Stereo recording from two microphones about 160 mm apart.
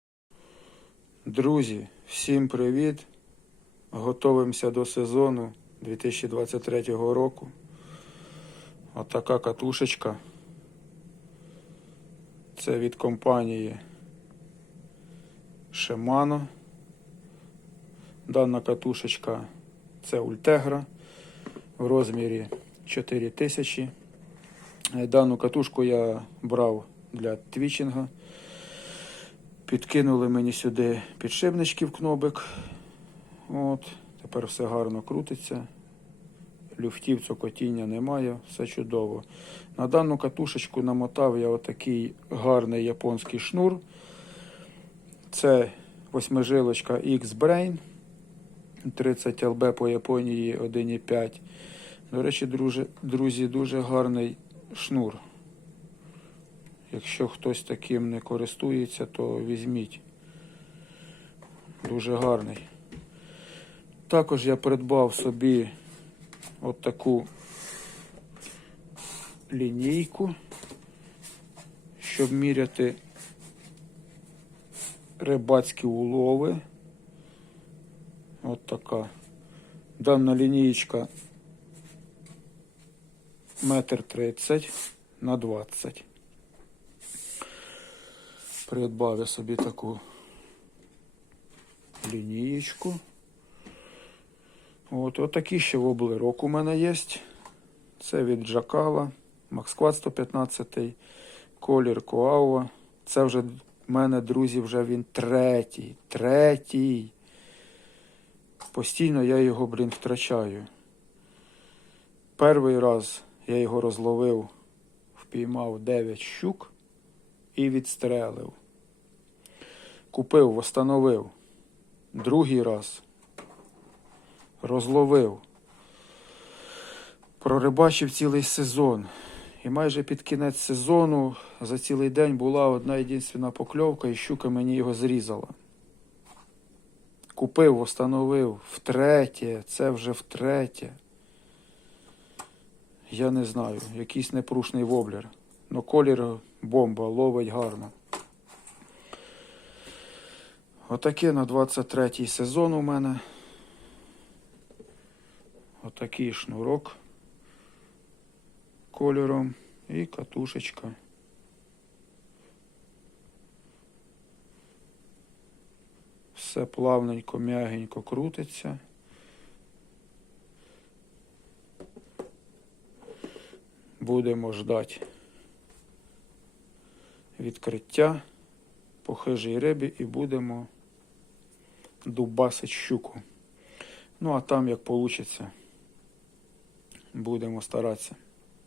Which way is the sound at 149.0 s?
5° right (ahead or behind).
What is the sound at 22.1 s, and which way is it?
Speech, 10° right (ahead or behind).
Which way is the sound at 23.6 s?
5° right (ahead or behind).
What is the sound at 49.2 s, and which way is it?
Speech, 10° right (ahead or behind).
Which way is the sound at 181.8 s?
5° right (ahead or behind).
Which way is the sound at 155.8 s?
10° right (ahead or behind).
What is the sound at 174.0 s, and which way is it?
Speech, 5° right (ahead or behind).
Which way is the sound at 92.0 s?
20° right (ahead or behind).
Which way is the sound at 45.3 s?
5° right (ahead or behind).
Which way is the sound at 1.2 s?
Centre (ahead or behind).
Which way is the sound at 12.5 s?
Centre (ahead or behind).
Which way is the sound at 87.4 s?
10° right (ahead or behind).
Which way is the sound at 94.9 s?
5° right (ahead or behind).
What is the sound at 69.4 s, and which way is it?
Speech, 15° right (ahead or behind).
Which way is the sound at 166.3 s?
Centre (ahead or behind).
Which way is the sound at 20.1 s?
5° right (ahead or behind).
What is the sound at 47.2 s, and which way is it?
Speech, 5° right (ahead or behind).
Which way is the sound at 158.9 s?
Centre (ahead or behind).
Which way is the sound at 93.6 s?
15° right (ahead or behind).